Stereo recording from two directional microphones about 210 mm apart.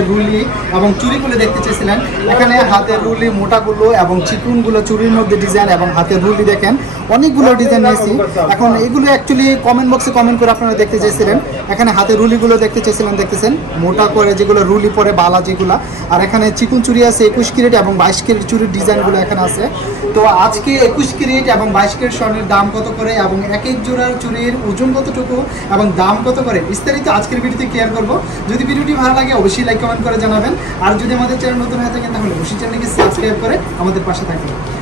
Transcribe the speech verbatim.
Rulli এবং চুড়িগুলো দেখতে চেয়েছিলেন। এখানে হাতের রুলি মোটাগুলো এবং চিকুনগুলো চুড়ির মধ্যে ডিজাইন এবং হাতের রুলি দেখেন অনেকগুলো ডিজাইন নিয়েছি। এখন এগুলো অ্যাকচুয়ালি কমেন্ট বক্সে কমেন্ট করে আপনারা দেখতে চেয়েছিলেন। এখানে হাতের রুলিগুলো দেখতে চেয়েছিলেন, দেখতেছেন মোটা করে যেগুলো রুলি পরে বালা যেগুলো। আর এখানে চিকুন চুড়ি আছে একুশ ক্যারেট এবং বাইশ ক্যারেট চুড়ির ডিজাইনগুলো এখানে আছে। তো আজকে একুশ ক্যারেট এবং বাইশ ক্যারেট স্বর্ণের দাম কত করে এবং এক এক জোড়ার চুড়ির ওজন কতটুকু এবং দাম কত করে বিস্তারিত আজকের ভিডিওতে ক্লিয়ার করবো। যদি ভিডিওটি ভালো লাগে অবশ্যই লাইক কমেন্ট করে জানাবেন। আর যদি আমাদের চ্যানেল নতুন হয়ে থাকেন তাহলে অবশ্যই চ্যানেলকে সাবস্ক্রাইব করে আমাদের পাশে থাকবেন।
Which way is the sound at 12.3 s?
15° right (ahead or behind).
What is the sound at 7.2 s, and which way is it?
Speech, 15° right (ahead or behind).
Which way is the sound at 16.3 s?
15° right (ahead or behind).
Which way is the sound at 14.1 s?
15° right (ahead or behind).